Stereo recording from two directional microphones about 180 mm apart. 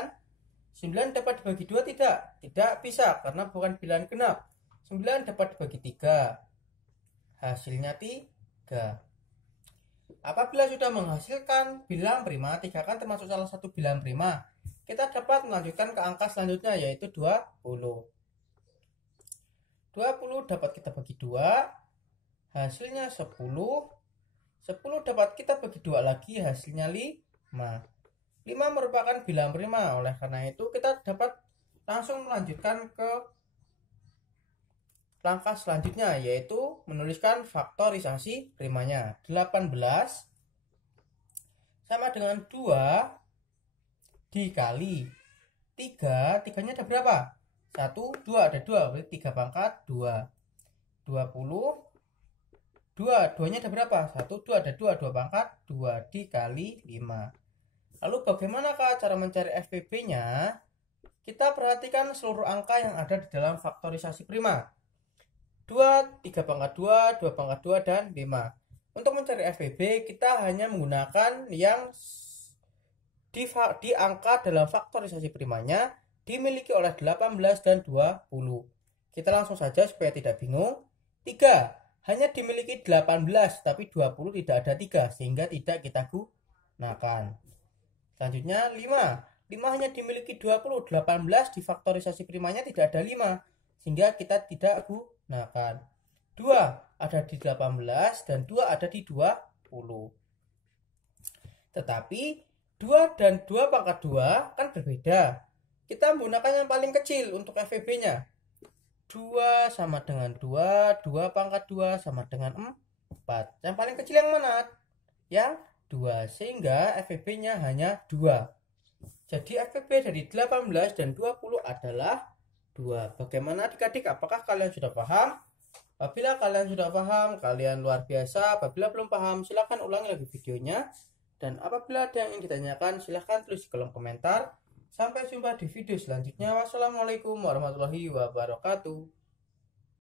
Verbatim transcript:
sembilan dapat dibagi dua tidak? Tidak bisa karena bukan bilangan genap. sembilan dapat dibagi tiga. Hasilnya tiga. Apabila sudah menghasilkan bilangan prima, tiga kan termasuk salah satu bilangan prima, kita dapat melanjutkan ke angka selanjutnya yaitu dua puluh. dua puluh dapat kita bagi dua, hasilnya sepuluh. sepuluh dapat kita bagi dua lagi, hasilnya lima. lima merupakan bilangan prima, oleh karena itu kita dapat langsung melanjutkan ke langkah selanjutnya yaitu menuliskan faktorisasi primanya. Delapan belas sama dengan dua dikali tiga. Tiganya ada berapa? satu, dua, ada dua, berarti tiga pangkat dua. Dua puluh. Dua, duanya ada berapa? satu, dua, ada dua, dua pangkat dua dikali lima. Lalu bagaimanakah cara mencari F P B nya? Kita perhatikan seluruh angka yang ada di dalam faktorisasi prima. dua, tiga pangkat dua, dua pangkat dua, dan lima. Untuk mencari F P B, kita hanya menggunakan yang di, di angka dalam faktorisasi primanya dimiliki oleh delapan belas dan dua puluh. Kita langsung saja supaya tidak bingung. tiga hanya dimiliki delapan belas, tapi dua puluh tidak ada tiga, sehingga tidak kita gunakan. Selanjutnya lima. lima hanya dimiliki dua puluh, delapan belas di faktorisasi primanya tidak ada lima, sehingga kita tidak gunakan. dua ada di delapan belas dan dua ada di dua puluh. Tetapi dua dan dua pangkat dua kan berbeda. Kita menggunakan yang paling kecil untuk F P B-nya. dua sama dengan dua, dua pangkat dua sama dengan empat. Yang paling kecil yang mana? Yang dua, sehingga F P B-nya hanya dua. Jadi F P B dari delapan belas dan dua puluh adalah dua. Bagaimana adik-adik? Apakah kalian sudah paham? Apabila kalian sudah paham, kalian luar biasa. Apabila belum paham, silahkan ulangi lagi videonya. Dan apabila ada yang ingin ditanyakan, silahkan tulis di kolom komentar. Sampai jumpa di video selanjutnya. Wassalamualaikum warahmatullahi wabarakatuh.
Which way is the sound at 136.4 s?
50° right (ahead or behind).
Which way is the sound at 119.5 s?
50° right (ahead or behind).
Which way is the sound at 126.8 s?
45° right (ahead or behind).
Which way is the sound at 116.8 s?
45° right (ahead or behind).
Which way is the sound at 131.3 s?
30° right (ahead or behind).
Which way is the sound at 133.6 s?
45° right (ahead or behind).